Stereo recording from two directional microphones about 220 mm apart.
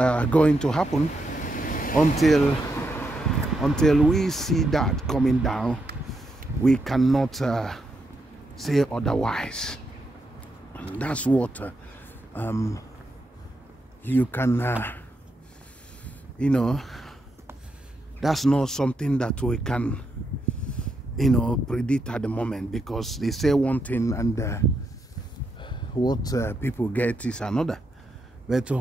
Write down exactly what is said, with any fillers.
uh, going to happen until until we see that coming down. We cannot uh, say otherwise. And that's what uh, um, you can, uh, you know, that's not something that we can, you know, predict at the moment, because they say one thing and uh, what uh, people get is another. But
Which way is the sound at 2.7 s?
10° left (ahead or behind).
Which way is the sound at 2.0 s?
Centre (ahead or behind).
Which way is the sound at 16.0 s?
5° left (ahead or behind).